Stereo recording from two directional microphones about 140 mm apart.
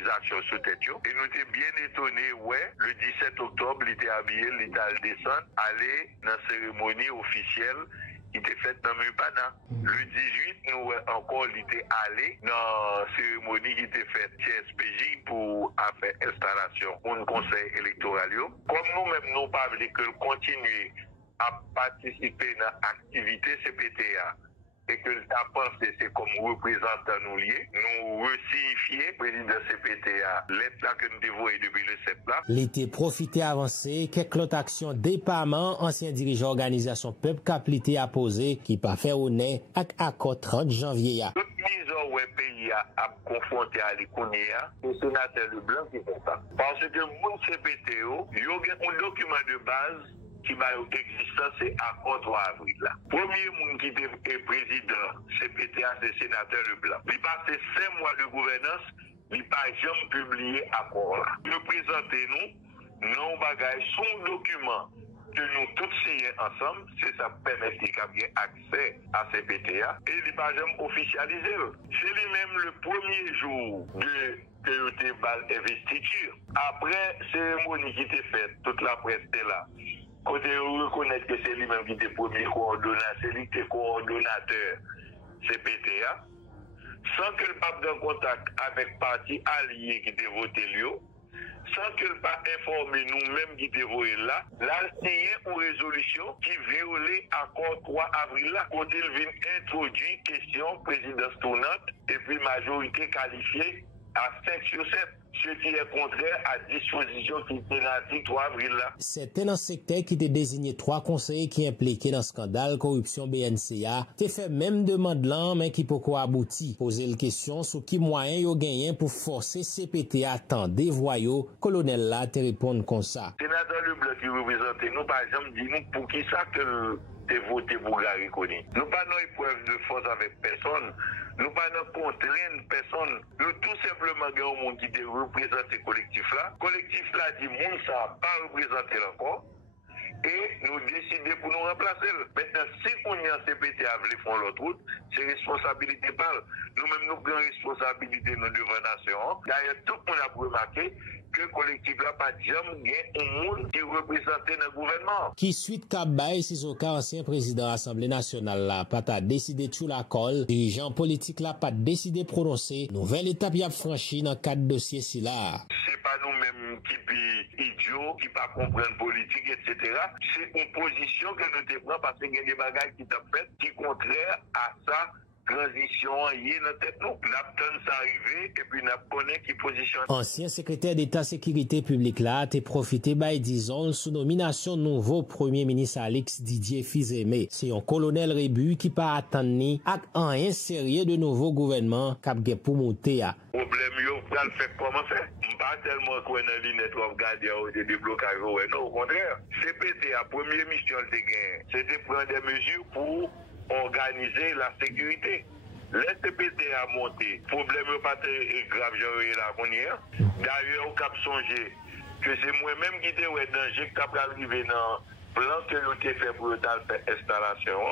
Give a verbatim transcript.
sous tête. Et nous étions bien étonnés, ouais, le dix-sept octobre, il était habillé, il était allé descendre, aller dans la cérémonie officielle qui était faite dans Mupana. Le dix-huit, nous encore, il était allé dans la cérémonie qui était faite chez S P J pour faire installation au conseil électoral. Comme nous-mêmes, nous pas voulu que continuer à participer dans l'activité C P T A. Et que le pensé, c'est comme représentant nous liés, nous resignifier, président C P T A, lettre là que nous dévoyons depuis le sept là. L'été profité avancer, quelques autres actions département, anciens dirigeants organisation peuple caplité à poser, qui pas fait honnête avec accord trente janvier. Toute mise au pays a confronté à l'économie, le sénateur Leblanc qui fait ça. Parce que mon C P T O, il y a un document de base qui va existence c'est accord trois avril là. Premier monde qui est président C P T A, c'est le sénateur Leblanc. Il passe cinq mois de gouvernance, il pas jamais publié accord là. Représentez-nous, non bagage, son document que nous tous signons ensemble, c'est ça permet qu'il y ait accès à C P T A et il n'est pas jamais officialisé. C'est lui-même le premier jour de que était bal investiture. Après cérémonie qui était faite, toute la presse était là. Côté reconnaître que c'est lui-même qui était premier coordonnateur, c'est lui qui était coordonnateur C P T A, sans que le pape en contact avec parti allié qui était voté lui, sans que le pape informe nous-mêmes qui était voté là, là, signé une résolution qui violait l'accord trois avril là, quand il vient introduire question présidence tournante et puis majorité qualifiée à cinq sur sept. Ce qui est contraire à disposition qui était dans l'article trois avril là. C'était dans le secteur qui était désigné trois conseillers qui impliqués dans le scandale corruption B N C A. T'es fait même demande là, mais qui peut quoi aboutir. Poser la question sur qui moyen yo gagné pour forcer C P T A à attendre des voyous. Colonel là te répondre comme ça. Sénateur Leblanc qui représente nous, par exemple, dit nous pour qui ça que t'es voté pour Gary Koni. Nous pas non épreuve de force avec personne. Nous pas non contraindre personne. Nous tout simplement gagnons un monde qui te représente ce collectif là. Collectif là dit monde ça pas représenté encore. Et nous décider pour nous remplacer. Maintenant, si on y a C P T A veut faire l'autre route, c'est responsabilité par nous-mêmes nous prenons responsabilité nous devant la nation. D'ailleurs, tout le monde a remarqué que le collectif là pas jamais un monde qui représente le gouvernement. Qui suite Kabay, si son ancien président de l'Assemblée nationale là, pas ta décidé tout la colle, dirigeant politique là pas décidé prononcer, nouvelle étape y a franchi dans quatre dossiers si là. C'est pas nous-mêmes qui puis idiots, qui pas comprendre politique, et cetera. C'est une position que nous devons parce qu'il y a des bagages qui t'ont fait qui contraire à ça. Transition, il y a dans tête nous. Nous ça arrivé et puis nous connaissons qui position. Ancien secrétaire d'État sécurité publique là, t'es profité by disons sous nomination nouveau premier ministre Alex Didier Fils-Aimé. C'est un colonel Rébu qui pas attendre ak un sérieux de nouveau gouvernement cap pour monter à. Problème yo va le faire comment faire? Pas tellement qu'on a l'inet ou regarder au déblocage ouais non au contraire. C P T A première mission de gain, c'était prendre des mesures pour organiser la sécurité. Les C P T A monté, problème pas très grave, j'ai la première. D'ailleurs, on cap songer que c'est moi-même qui était au danger qui cap arrivé dans le plan que nous avons fait pour faire installation.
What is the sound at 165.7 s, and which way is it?
Speech, 25° left (ahead or behind).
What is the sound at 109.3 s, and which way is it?
Speech, 20° left (ahead or behind).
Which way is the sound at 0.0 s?
20° left (ahead or behind).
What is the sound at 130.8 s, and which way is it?
Speech, 25° left (ahead or behind).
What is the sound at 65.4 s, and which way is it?
Speech, 10° left (ahead or behind).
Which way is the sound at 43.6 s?
20° left (ahead or behind).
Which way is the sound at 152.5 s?
25° left (ahead or behind).